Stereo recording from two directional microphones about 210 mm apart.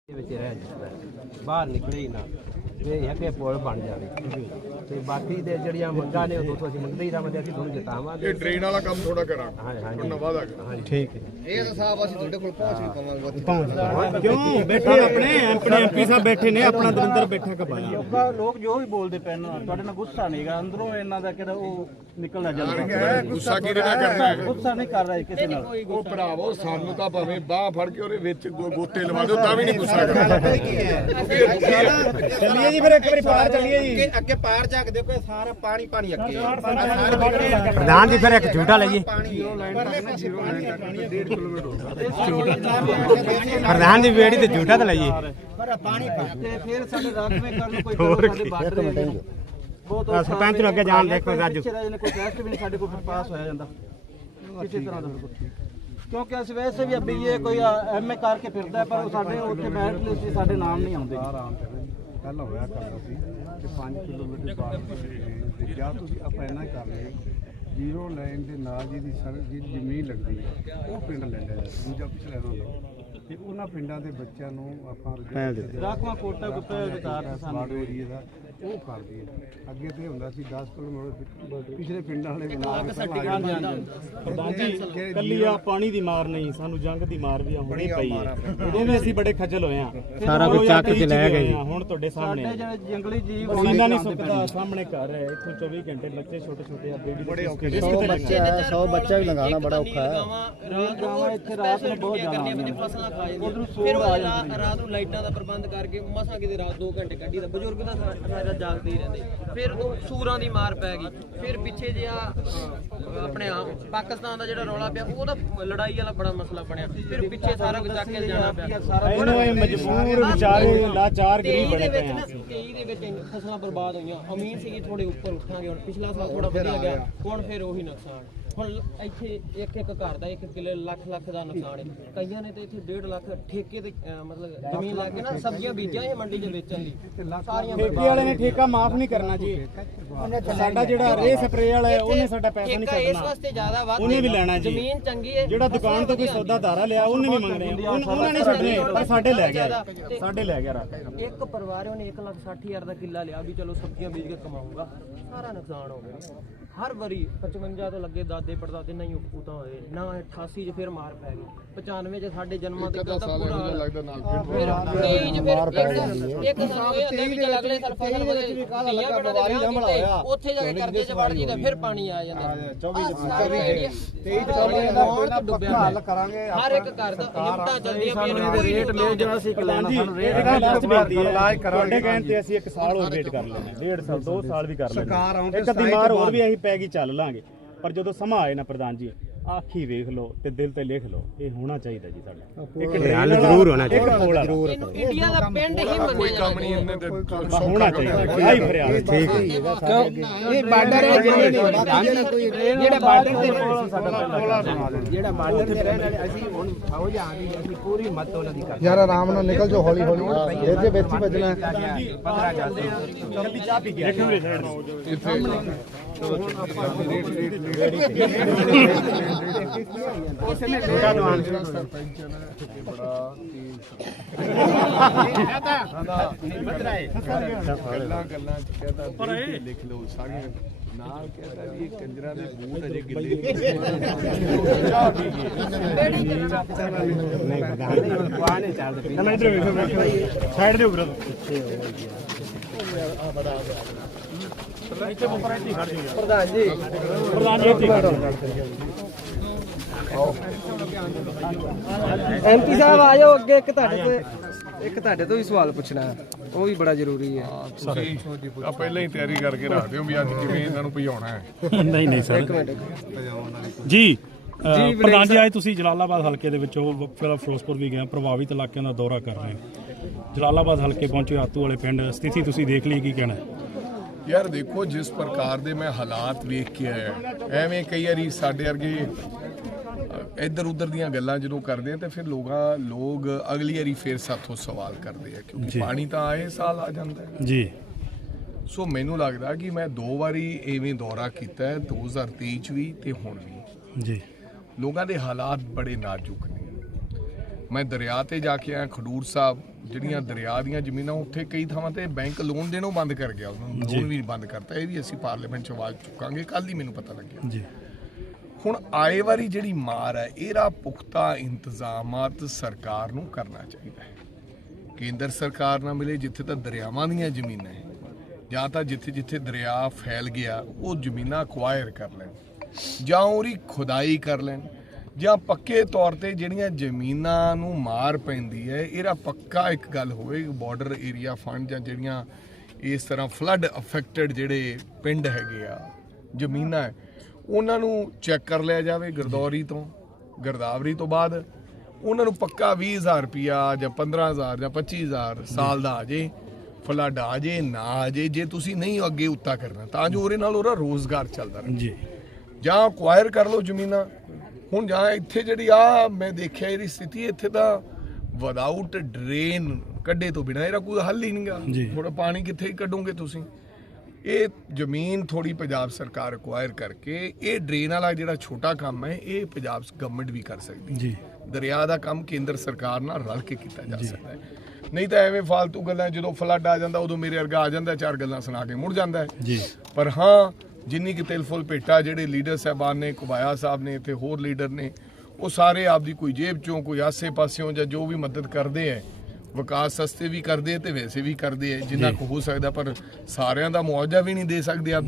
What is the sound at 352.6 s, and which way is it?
A man's voice, centre (ahead or behind).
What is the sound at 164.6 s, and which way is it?
A man's voice, 25° right (ahead or behind).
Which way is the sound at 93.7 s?
25° right (ahead or behind).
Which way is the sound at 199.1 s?
20° right (ahead or behind).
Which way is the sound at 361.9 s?
5° right (ahead or behind).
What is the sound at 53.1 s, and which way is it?
Speech, centre (ahead or behind).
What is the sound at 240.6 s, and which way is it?
Speech, 20° left (ahead or behind).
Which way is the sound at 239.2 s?
35° left (ahead or behind).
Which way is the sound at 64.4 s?
Centre (ahead or behind).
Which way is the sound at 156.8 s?
10° right (ahead or behind).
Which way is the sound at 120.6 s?
20° left (ahead or behind).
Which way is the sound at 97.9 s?
35° right (ahead or behind).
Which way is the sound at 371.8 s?
Centre (ahead or behind).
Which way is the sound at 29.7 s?
35° right (ahead or behind).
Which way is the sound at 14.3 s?
35° right (ahead or behind).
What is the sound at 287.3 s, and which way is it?
A man's voice, 40° right (ahead or behind).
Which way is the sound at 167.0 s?
30° right (ahead or behind).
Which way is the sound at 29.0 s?
5° right (ahead or behind).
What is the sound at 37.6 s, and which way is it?
Speech, 10° right (ahead or behind).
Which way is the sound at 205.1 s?
20° right (ahead or behind).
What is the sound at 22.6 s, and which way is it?
A man's voice, centre (ahead or behind).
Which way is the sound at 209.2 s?
5° left (ahead or behind).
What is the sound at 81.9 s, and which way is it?
Speech, 10° left (ahead or behind).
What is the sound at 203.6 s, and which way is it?
Speech, 5° left (ahead or behind).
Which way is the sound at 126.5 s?
45° right (ahead or behind).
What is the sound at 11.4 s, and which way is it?
A man's voice, 45° right (ahead or behind).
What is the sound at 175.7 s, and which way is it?
Speech, 20° left (ahead or behind).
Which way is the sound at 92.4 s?
5° left (ahead or behind).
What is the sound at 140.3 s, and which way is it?
Speech, 25° right (ahead or behind).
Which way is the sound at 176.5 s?
30° right (ahead or behind).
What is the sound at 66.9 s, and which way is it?
A man's voice, 50° left (ahead or behind).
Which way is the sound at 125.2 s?
30° right (ahead or behind).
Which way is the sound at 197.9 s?
45° right (ahead or behind).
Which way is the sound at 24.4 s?
15° left (ahead or behind).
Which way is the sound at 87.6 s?
50° right (ahead or behind).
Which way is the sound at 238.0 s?
35° right (ahead or behind).